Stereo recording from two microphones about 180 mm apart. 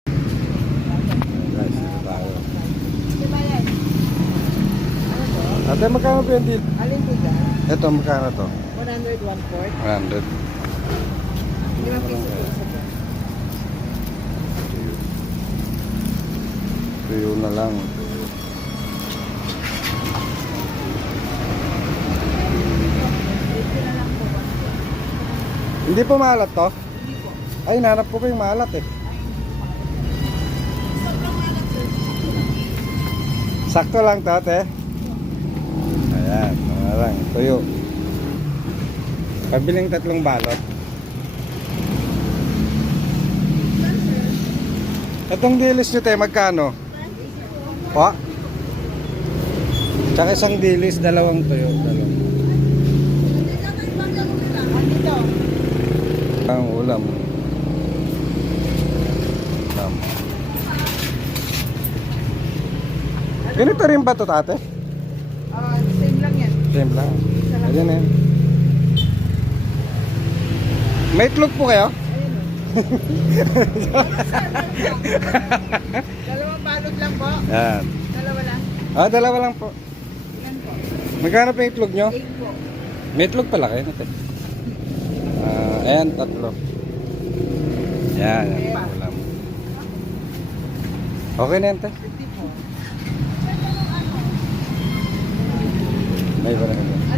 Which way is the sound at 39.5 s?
60° right (ahead or behind).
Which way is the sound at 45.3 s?
35° right (ahead or behind).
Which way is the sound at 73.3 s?
30° right (ahead or behind).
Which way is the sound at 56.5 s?
15° right (ahead or behind).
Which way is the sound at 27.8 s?
15° right (ahead or behind).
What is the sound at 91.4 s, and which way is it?
Speech, 20° right (ahead or behind).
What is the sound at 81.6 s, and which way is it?
Speech, 30° right (ahead or behind).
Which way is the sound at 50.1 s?
30° right (ahead or behind).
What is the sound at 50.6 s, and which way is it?
Speech, 50° right (ahead or behind).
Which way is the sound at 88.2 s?
10° right (ahead or behind).